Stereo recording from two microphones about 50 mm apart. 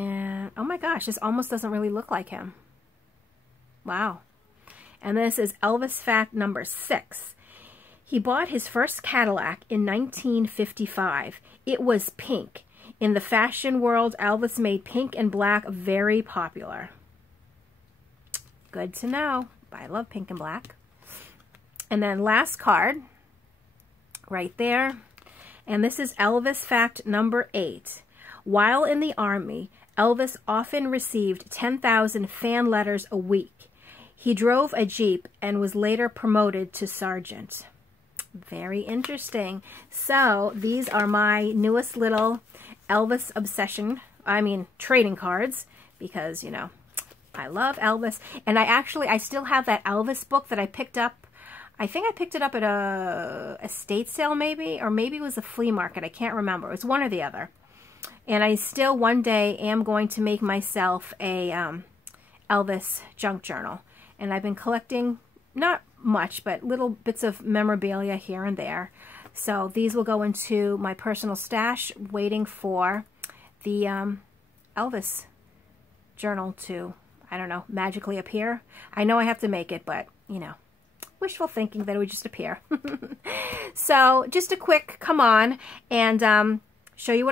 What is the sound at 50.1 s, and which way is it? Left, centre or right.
A woman's voice, right.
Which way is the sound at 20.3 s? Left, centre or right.
Right.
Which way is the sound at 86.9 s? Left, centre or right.
Right.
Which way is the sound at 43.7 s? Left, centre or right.
Right.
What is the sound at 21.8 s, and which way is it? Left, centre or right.
Speech, right.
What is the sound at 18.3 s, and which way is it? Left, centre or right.
Typing, right.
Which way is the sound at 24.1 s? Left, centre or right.
Right.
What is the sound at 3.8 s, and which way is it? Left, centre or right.
A woman's voice, right.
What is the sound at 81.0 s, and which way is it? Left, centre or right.
Speech, right.